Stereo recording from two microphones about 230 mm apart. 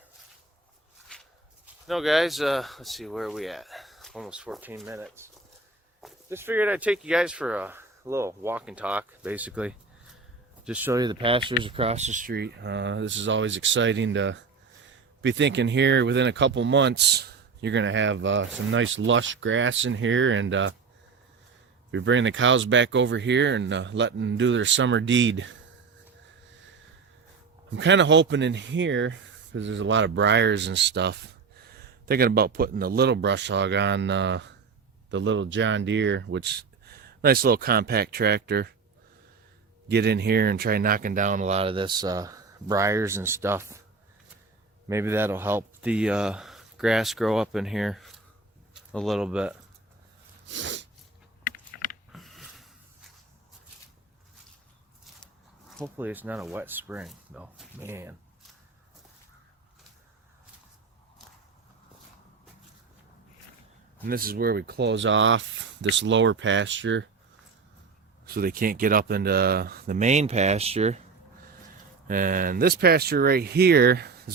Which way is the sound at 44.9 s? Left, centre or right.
Centre.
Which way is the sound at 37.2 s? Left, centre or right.
Right.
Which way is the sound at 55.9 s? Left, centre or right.
Centre.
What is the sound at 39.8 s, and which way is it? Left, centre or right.
Speech, right.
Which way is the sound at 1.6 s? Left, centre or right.
Centre.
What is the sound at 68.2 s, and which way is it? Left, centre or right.
Speech, right.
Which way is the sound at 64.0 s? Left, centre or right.
Right.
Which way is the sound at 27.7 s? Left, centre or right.
Right.